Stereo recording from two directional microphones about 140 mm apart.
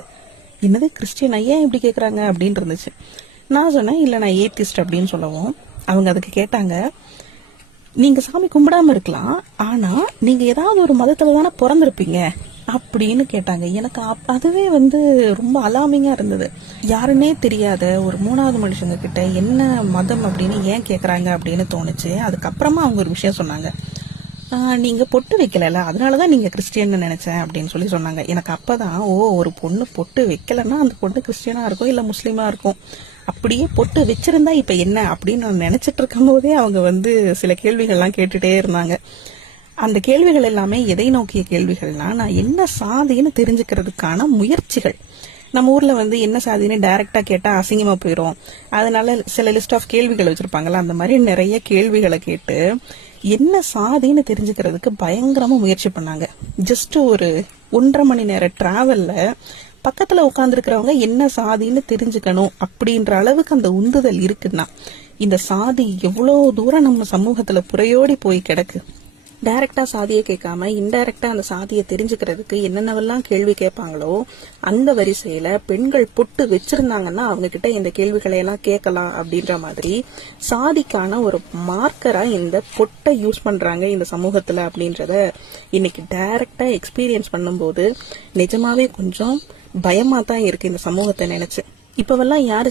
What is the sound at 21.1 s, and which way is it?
A woman's voice, 50° right (ahead or behind).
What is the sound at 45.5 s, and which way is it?
A woman's voice, 50° right (ahead or behind).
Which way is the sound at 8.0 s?
50° right (ahead or behind).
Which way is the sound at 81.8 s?
45° right (ahead or behind).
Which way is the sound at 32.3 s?
50° right (ahead or behind).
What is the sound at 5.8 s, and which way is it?
Speech, 55° right (ahead or behind).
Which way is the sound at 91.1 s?
55° right (ahead or behind).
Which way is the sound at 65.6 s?
45° right (ahead or behind).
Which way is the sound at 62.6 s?
50° right (ahead or behind).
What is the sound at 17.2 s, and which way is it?
Speech, 55° right (ahead or behind).